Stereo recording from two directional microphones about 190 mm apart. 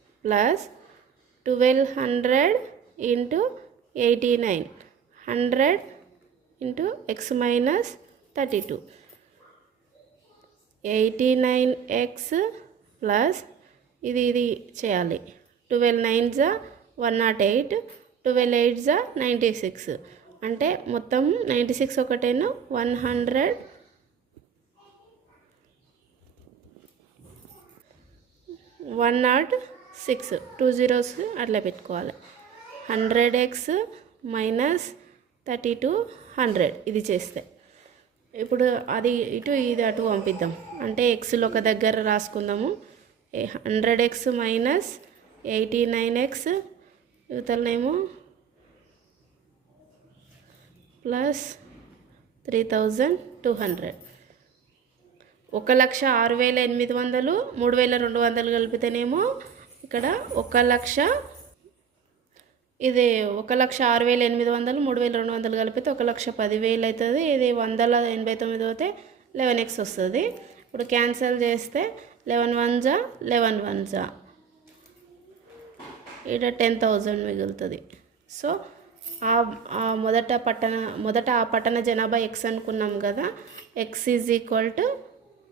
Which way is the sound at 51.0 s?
40° right (ahead or behind).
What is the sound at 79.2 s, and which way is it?
A woman's voice, 40° right (ahead or behind).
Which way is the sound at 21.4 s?
40° right (ahead or behind).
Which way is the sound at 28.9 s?
35° right (ahead or behind).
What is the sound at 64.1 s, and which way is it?
A woman's voice, 40° right (ahead or behind).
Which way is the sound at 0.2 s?
40° right (ahead or behind).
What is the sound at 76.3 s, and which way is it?
A woman's voice, 40° right (ahead or behind).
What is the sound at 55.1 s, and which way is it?
A woman's voice, 45° right (ahead or behind).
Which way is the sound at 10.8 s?
40° right (ahead or behind).